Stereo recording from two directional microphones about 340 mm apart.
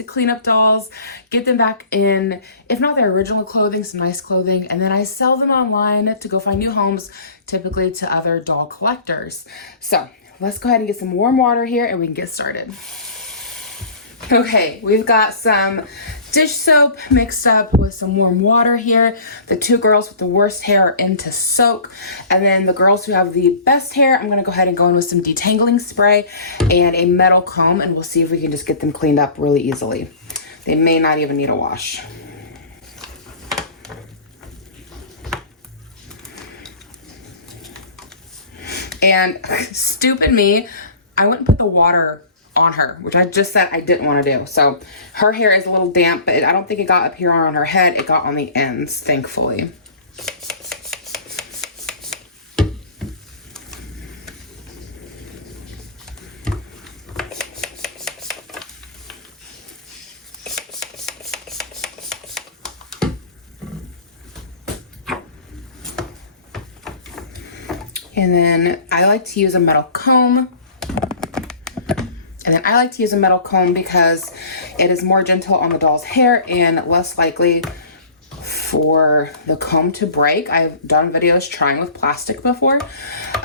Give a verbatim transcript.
clean up dolls, get them back in, if not their original clothing, some nice clothing, and then I sell them online to go find new homes, typically to other doll collectors. So let's go ahead and get some warm water here and we can get started. Okay, we've got some dish soap mixed up with some warm water here. The two girls with the worst hair are in to soak, and then the girls who have the best hair, I'm gonna go ahead and go in with some detangling spray and a metal comb, and we'll see if we can just get them cleaned up really easily. They may not even need a wash. And stupid me, I went and put the water on her, which I just said I didn't want to do. So her hair is a little damp, but I don't think it got up here on her head. It got on the ends, thankfully. And then I like to use a metal comb. And then I like to use a metal comb because it is more gentle on the doll's hair and less likely for the comb to break. I've done videos trying with plastic before.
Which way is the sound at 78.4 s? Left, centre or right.
Left.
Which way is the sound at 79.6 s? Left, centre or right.
Left.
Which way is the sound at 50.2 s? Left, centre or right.
Centre.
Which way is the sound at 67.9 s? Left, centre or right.
Left.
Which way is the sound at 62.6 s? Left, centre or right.
Centre.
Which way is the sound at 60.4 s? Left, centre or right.
Centre.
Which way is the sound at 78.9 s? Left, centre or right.
Left.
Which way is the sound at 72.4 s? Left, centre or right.
Left.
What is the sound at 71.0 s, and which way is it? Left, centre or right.
Computer keyboard, centre.